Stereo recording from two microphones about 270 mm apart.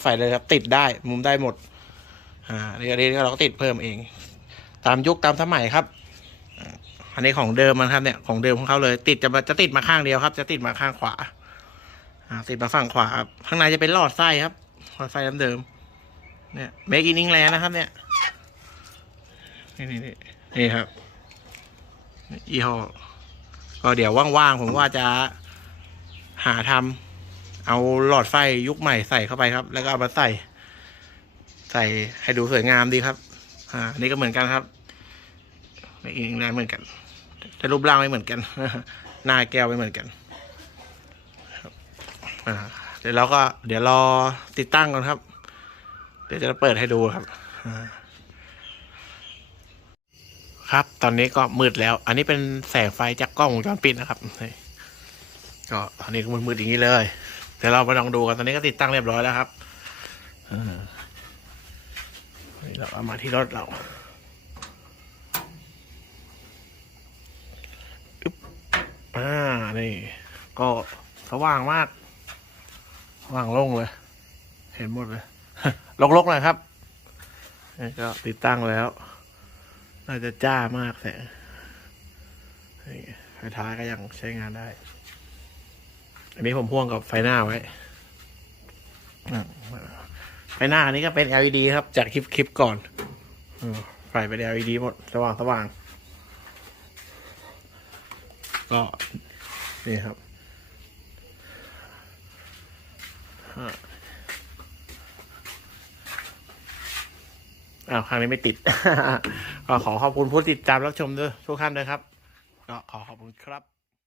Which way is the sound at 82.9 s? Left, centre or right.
Centre.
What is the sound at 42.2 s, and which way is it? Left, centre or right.
Speech, centre.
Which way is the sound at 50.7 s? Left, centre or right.
Centre.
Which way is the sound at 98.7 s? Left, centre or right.
Right.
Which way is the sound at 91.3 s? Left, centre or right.
Centre.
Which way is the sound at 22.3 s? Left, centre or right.
Centre.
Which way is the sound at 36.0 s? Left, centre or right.
Centre.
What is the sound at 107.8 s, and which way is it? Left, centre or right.
Speech, centre.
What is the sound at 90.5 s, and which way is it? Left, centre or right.
Speech, centre.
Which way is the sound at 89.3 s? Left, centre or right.
Centre.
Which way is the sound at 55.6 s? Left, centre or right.
Centre.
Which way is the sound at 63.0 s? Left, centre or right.
Centre.